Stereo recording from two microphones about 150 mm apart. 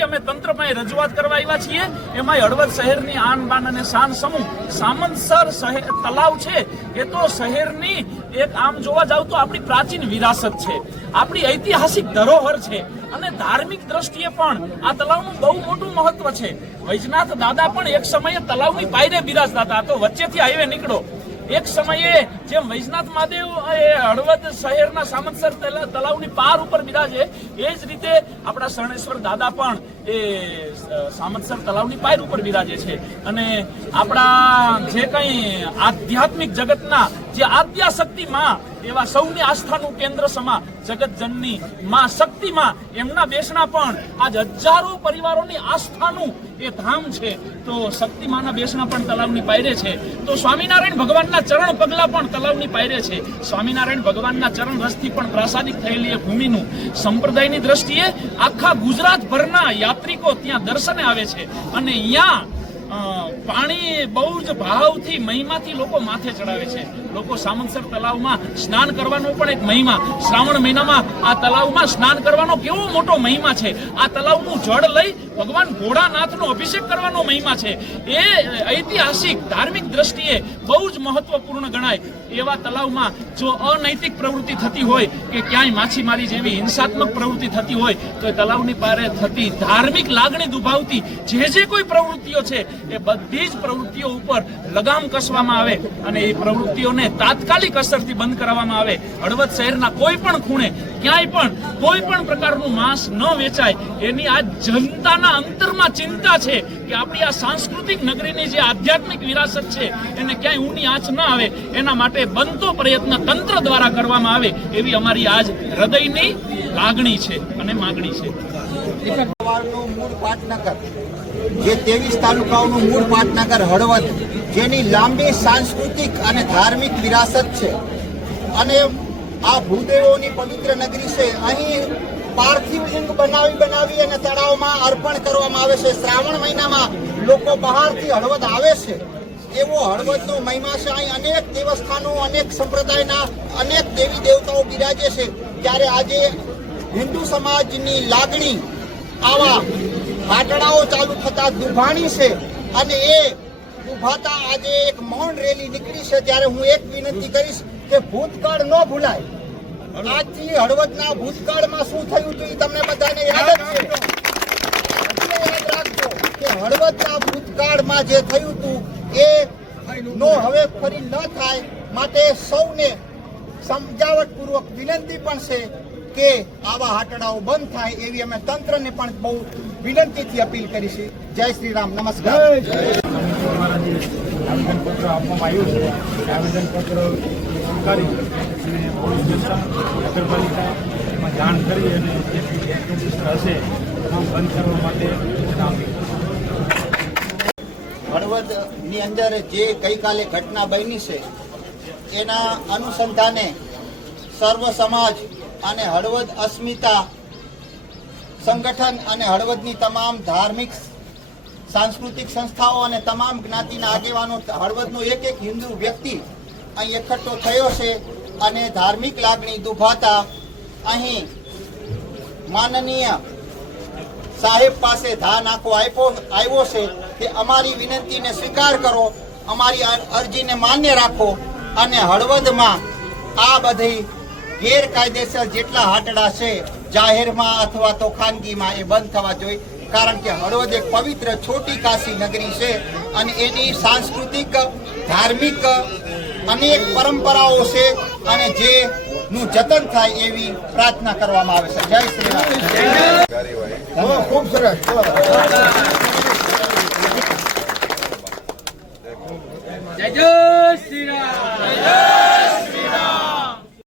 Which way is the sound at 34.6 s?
5° right (ahead or behind).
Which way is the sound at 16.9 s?
Centre (ahead or behind).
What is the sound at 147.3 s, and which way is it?
Speech, 35° right (ahead or behind).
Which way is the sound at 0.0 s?
Centre (ahead or behind).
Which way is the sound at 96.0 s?
Centre (ahead or behind).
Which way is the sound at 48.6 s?
Centre (ahead or behind).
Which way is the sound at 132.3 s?
25° right (ahead or behind).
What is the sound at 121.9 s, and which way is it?
Speech, 25° right (ahead or behind).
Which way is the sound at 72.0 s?
Centre (ahead or behind).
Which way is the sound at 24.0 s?
Centre (ahead or behind).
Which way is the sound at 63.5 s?
Centre (ahead or behind).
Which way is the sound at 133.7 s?
25° right (ahead or behind).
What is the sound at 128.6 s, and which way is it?
Speech, 30° right (ahead or behind).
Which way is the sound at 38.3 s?
5° left (ahead or behind).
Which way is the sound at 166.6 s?
25° right (ahead or behind).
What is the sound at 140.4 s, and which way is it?
Speech, 25° right (ahead or behind).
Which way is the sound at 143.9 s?
30° right (ahead or behind).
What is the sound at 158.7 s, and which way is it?
Speech, 25° right (ahead or behind).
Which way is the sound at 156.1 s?
30° right (ahead or behind).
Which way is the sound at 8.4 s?
5° right (ahead or behind).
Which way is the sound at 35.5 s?
Centre (ahead or behind).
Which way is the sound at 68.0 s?
Centre (ahead or behind).